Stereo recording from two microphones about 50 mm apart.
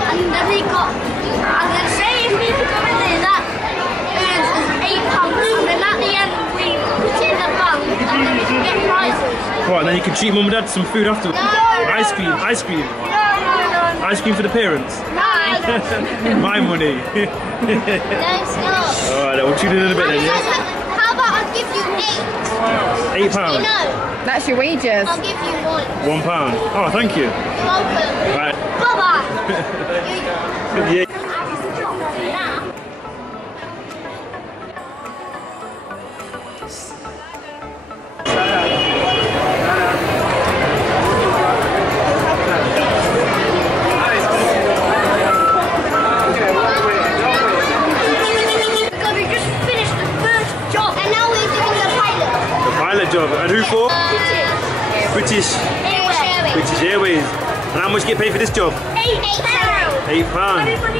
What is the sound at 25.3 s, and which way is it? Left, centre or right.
Speech, centre.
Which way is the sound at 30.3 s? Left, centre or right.
Centre.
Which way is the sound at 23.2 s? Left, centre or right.
Centre.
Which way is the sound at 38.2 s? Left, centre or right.
Centre.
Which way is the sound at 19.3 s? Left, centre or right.
Centre.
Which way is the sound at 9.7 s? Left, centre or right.
Centre.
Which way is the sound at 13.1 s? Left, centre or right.
Centre.